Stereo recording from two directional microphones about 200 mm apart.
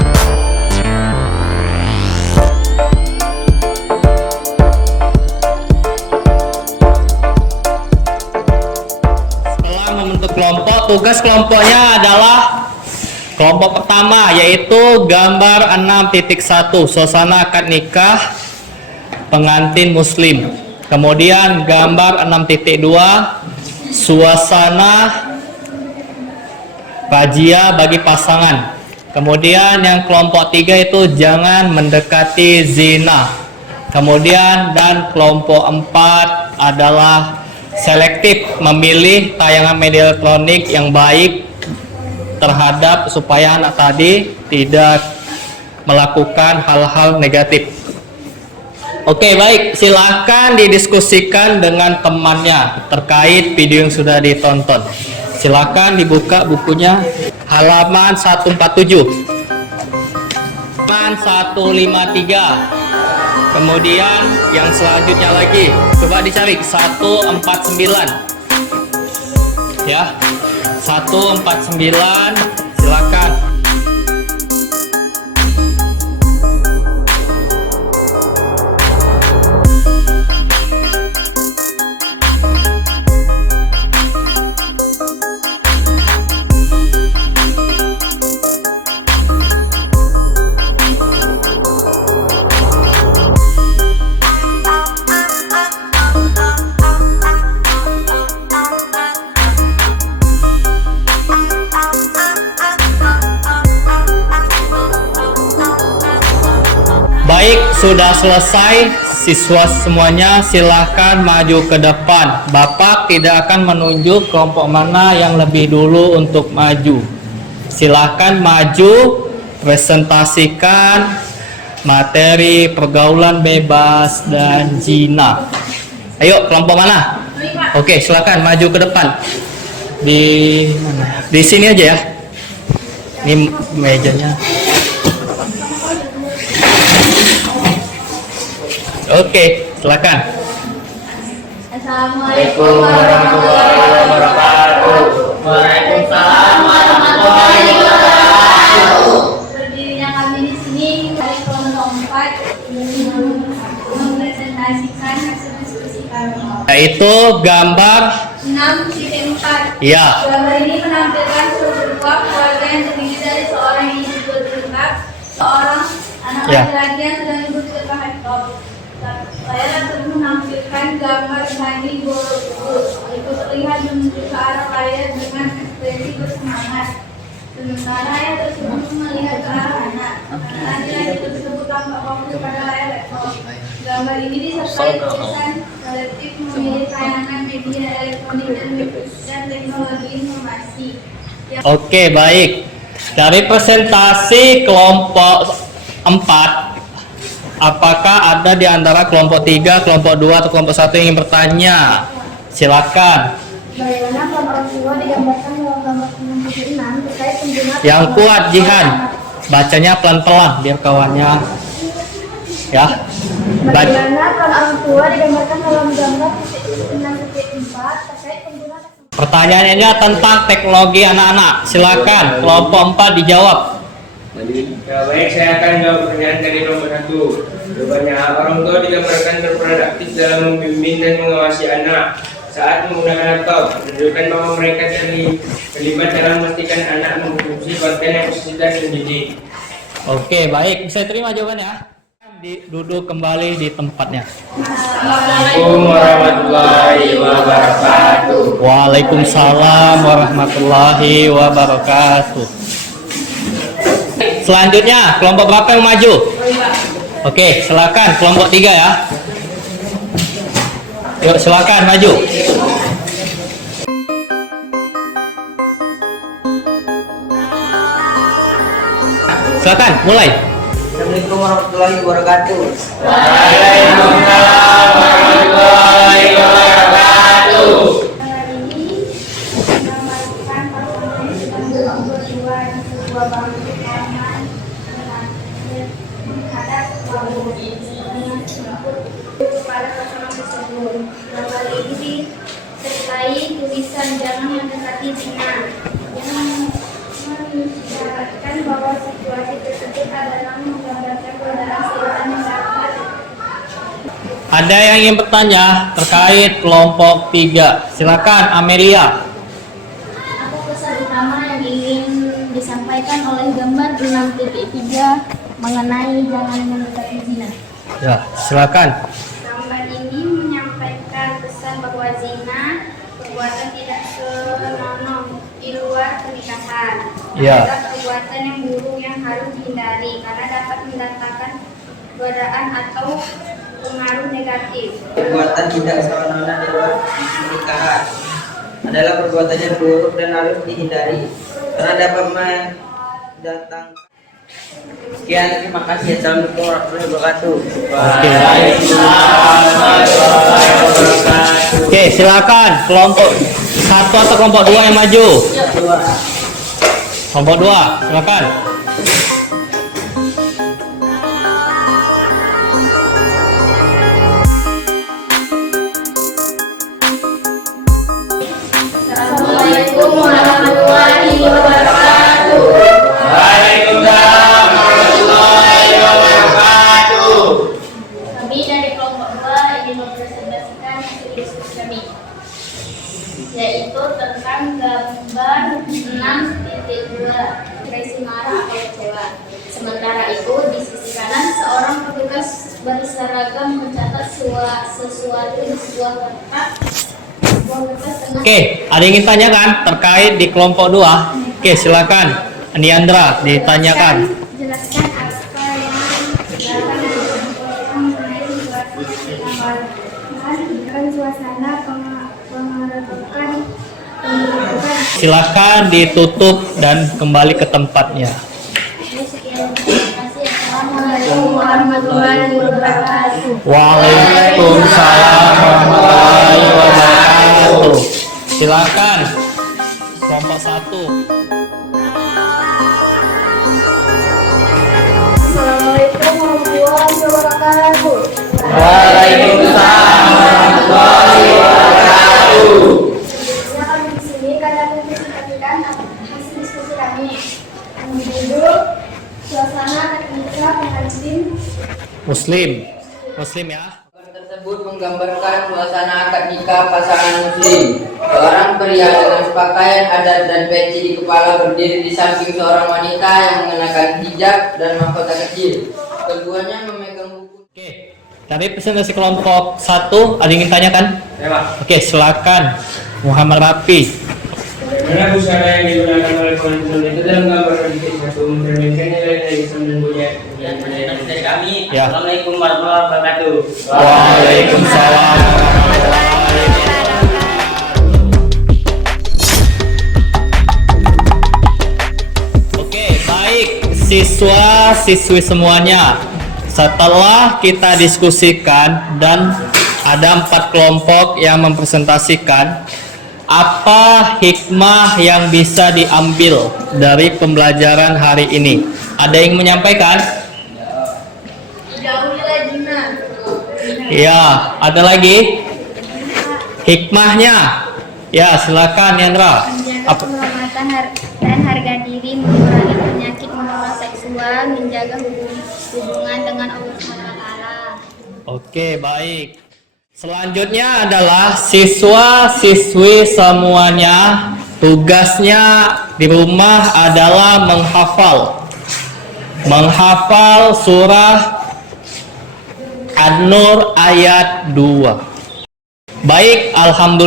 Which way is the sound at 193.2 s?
30° right (ahead or behind).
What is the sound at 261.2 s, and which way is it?
A man's voice, 30° right (ahead or behind).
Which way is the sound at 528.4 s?
35° right (ahead or behind).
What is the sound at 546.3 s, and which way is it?
Speech, 40° right (ahead or behind).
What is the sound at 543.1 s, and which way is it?
Speech, 35° right (ahead or behind).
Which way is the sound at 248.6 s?
35° right (ahead or behind).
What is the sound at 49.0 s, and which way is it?
Speech, 30° right (ahead or behind).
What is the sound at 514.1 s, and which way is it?
A man's voice, 40° right (ahead or behind).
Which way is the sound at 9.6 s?
40° right (ahead or behind).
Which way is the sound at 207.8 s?
40° right (ahead or behind).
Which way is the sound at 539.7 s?
35° right (ahead or behind).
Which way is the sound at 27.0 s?
40° right (ahead or behind).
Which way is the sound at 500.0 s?
40° right (ahead or behind).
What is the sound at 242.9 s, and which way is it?
A man's voice, 35° right (ahead or behind).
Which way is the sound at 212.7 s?
35° right (ahead or behind).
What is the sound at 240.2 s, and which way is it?
Speech, 30° right (ahead or behind).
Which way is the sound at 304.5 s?
35° right (ahead or behind).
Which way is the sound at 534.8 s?
45° right (ahead or behind).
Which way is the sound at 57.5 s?
45° right (ahead or behind).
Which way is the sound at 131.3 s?
45° right (ahead or behind).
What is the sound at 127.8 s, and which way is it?
A man's voice, 45° right (ahead or behind).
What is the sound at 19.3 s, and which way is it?
A man's voice, 35° right (ahead or behind).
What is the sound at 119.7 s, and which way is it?
Mantra, 40° right (ahead or behind).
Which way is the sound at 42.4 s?
35° right (ahead or behind).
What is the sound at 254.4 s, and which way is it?
A man's voice, 35° right (ahead or behind).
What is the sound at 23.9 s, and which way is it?
A man's voice, 35° right (ahead or behind).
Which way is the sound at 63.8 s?
35° right (ahead or behind).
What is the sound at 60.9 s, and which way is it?
Speech, 40° right (ahead or behind).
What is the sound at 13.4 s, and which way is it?
A man's voice, 40° right (ahead or behind).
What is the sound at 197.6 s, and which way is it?
A man's voice, 30° right (ahead or behind).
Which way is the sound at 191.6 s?
40° right (ahead or behind).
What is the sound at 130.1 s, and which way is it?
Mantra, 30° right (ahead or behind).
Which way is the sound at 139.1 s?
40° right (ahead or behind).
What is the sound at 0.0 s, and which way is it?
Music, centre (ahead or behind).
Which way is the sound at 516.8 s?
40° right (ahead or behind).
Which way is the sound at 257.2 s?
30° right (ahead or behind).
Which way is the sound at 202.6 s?
35° right (ahead or behind).